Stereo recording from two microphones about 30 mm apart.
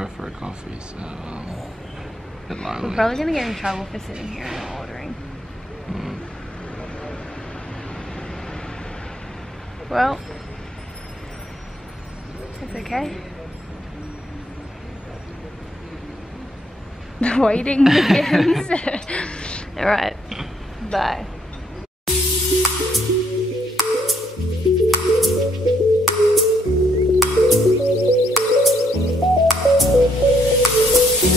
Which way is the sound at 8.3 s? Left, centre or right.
Left.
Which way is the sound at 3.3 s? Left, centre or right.
Centre.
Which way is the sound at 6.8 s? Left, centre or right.
Left.